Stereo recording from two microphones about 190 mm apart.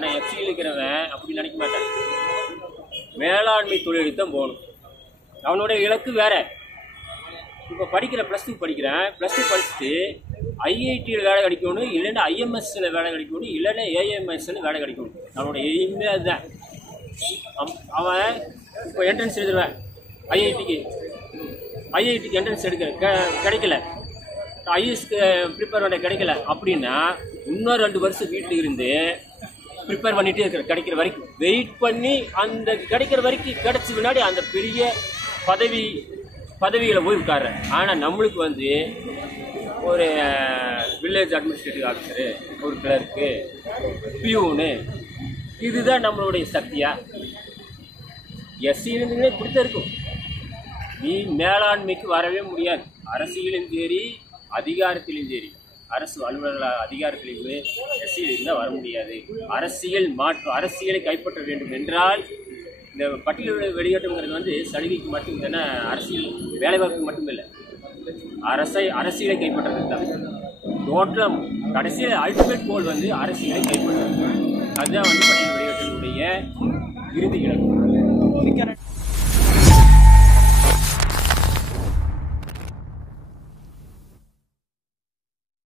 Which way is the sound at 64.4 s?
5° right (ahead or behind).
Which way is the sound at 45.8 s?
5° right (ahead or behind).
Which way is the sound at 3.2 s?
Centre (ahead or behind).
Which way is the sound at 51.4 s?
5° right (ahead or behind).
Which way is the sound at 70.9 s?
10° right (ahead or behind).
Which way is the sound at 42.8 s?
10° right (ahead or behind).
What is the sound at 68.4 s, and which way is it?
Speech, 5° right (ahead or behind).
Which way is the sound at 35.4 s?
Centre (ahead or behind).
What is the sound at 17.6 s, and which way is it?
A man's voice, centre (ahead or behind).